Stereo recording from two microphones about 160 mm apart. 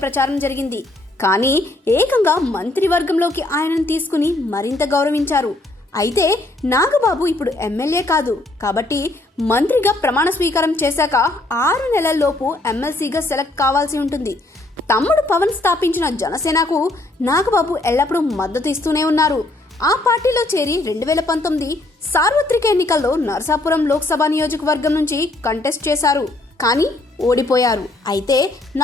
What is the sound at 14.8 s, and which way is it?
A woman's voice, 15° left (ahead or behind).